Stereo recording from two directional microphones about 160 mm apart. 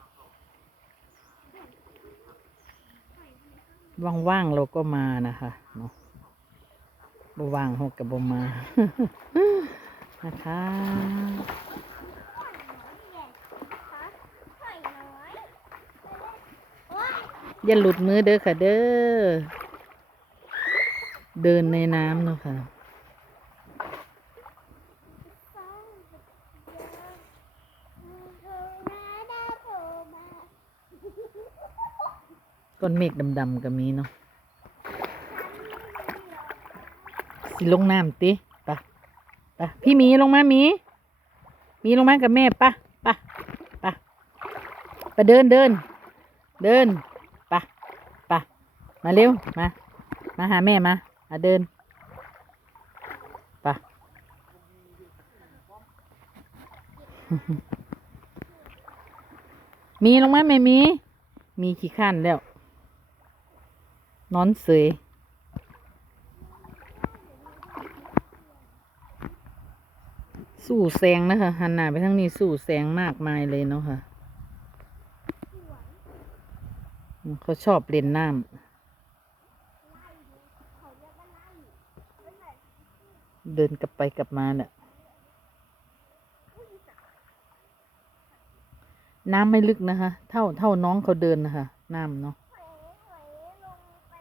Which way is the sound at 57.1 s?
20° right (ahead or behind).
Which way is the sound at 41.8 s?
10° right (ahead or behind).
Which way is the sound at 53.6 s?
15° right (ahead or behind).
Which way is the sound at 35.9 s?
10° left (ahead or behind).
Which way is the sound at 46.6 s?
10° right (ahead or behind).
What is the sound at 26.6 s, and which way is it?
Bird, 25° left (ahead or behind).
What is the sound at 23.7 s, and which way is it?
Boat, 20° right (ahead or behind).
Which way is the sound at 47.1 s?
5° right (ahead or behind).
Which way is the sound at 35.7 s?
Centre (ahead or behind).